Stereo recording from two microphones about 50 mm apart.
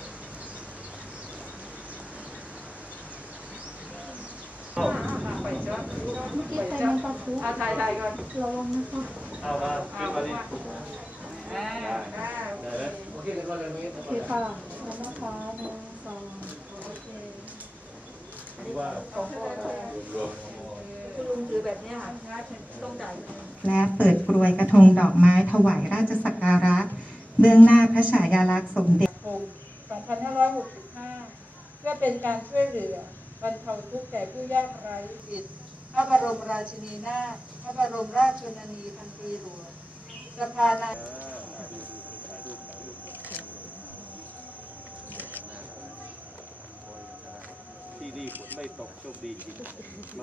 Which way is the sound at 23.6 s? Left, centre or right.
Left.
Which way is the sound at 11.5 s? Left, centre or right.
Centre.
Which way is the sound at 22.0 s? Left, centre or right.
Centre.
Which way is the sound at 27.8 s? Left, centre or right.
Right.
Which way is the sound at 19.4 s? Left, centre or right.
Centre.